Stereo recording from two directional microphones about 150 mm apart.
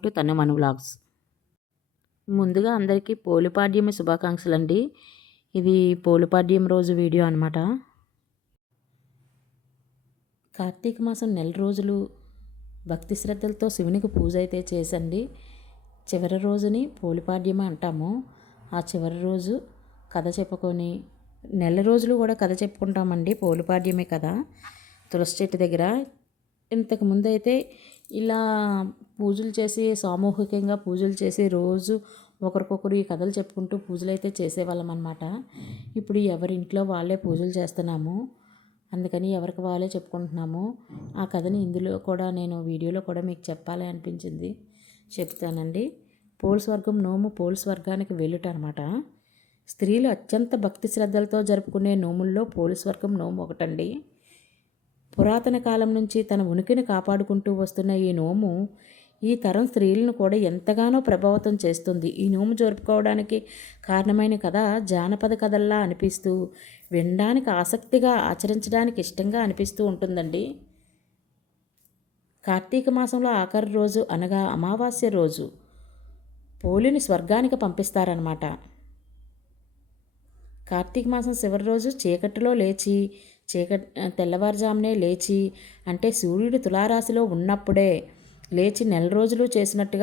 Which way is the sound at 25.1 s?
60° left (ahead or behind).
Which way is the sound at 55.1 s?
50° left (ahead or behind).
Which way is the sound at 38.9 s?
35° left (ahead or behind).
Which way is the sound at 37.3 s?
60° left (ahead or behind).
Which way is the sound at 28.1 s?
35° left (ahead or behind).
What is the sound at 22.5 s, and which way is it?
Speech, 60° left (ahead or behind).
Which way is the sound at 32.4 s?
30° left (ahead or behind).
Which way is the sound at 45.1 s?
45° left (ahead or behind).